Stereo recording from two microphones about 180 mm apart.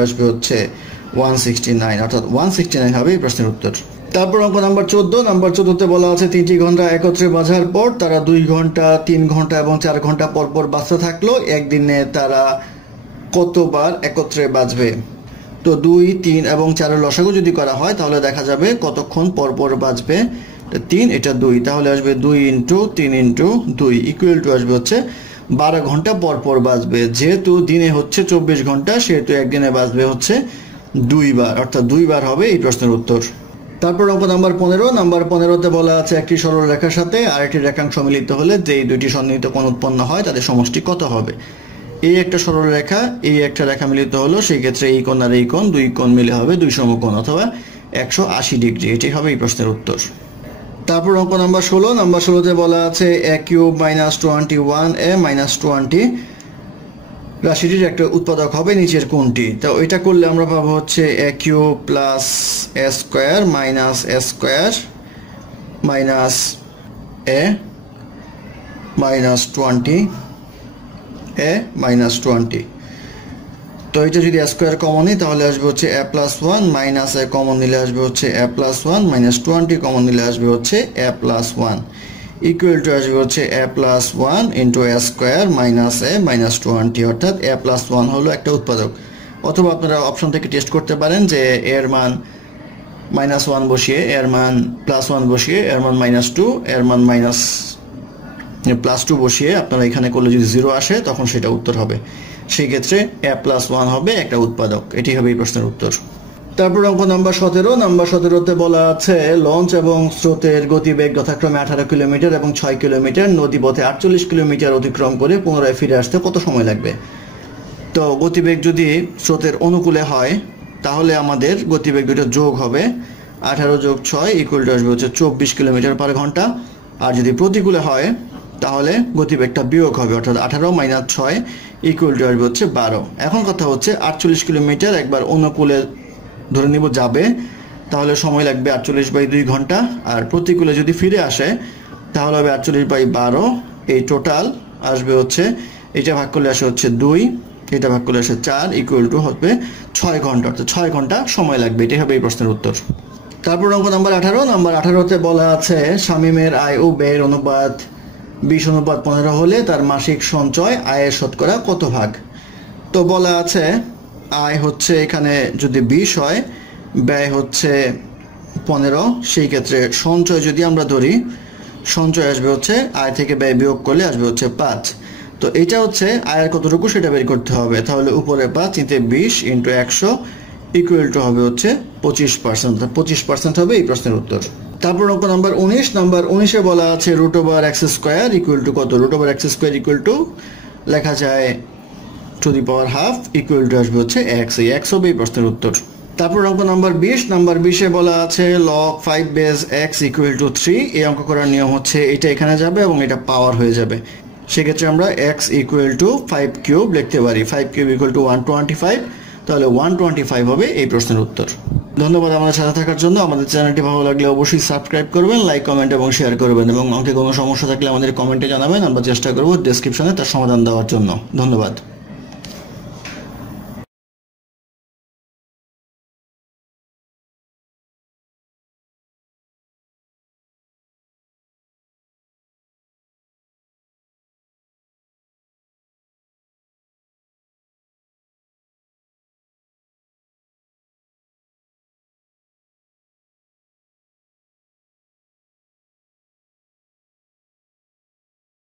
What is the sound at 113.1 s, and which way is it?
Speech, 60° right (ahead or behind).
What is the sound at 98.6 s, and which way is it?
A man's voice, 55° right (ahead or behind).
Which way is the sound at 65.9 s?
55° right (ahead or behind).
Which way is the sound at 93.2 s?
50° right (ahead or behind).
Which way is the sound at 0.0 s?
55° right (ahead or behind).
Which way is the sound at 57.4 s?
60° right (ahead or behind).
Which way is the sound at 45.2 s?
60° right (ahead or behind).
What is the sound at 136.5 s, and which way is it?
A man's voice, 55° right (ahead or behind).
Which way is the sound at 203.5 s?
55° right (ahead or behind).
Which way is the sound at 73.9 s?
55° right (ahead or behind).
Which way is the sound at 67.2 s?
55° right (ahead or behind).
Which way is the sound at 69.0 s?
55° right (ahead or behind).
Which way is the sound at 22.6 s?
55° right (ahead or behind).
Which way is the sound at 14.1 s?
50° right (ahead or behind).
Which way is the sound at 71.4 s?
55° right (ahead or behind).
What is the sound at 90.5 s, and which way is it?
Speech, 55° right (ahead or behind).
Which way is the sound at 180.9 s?
60° right (ahead or behind).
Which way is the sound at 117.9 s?
60° right (ahead or behind).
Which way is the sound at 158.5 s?
55° right (ahead or behind).